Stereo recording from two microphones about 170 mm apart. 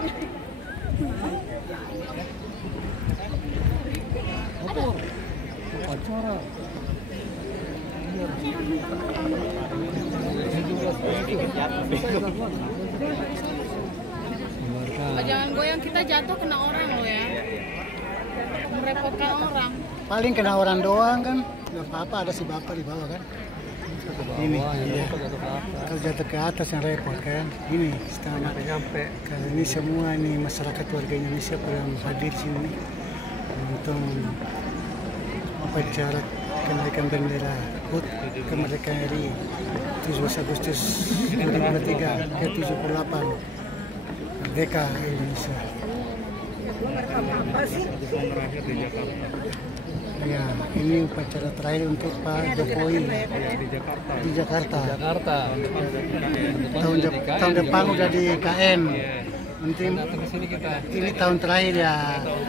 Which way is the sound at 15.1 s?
65° right (ahead or behind).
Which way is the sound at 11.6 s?
40° right (ahead or behind).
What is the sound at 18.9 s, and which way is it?
Speech, 65° right (ahead or behind).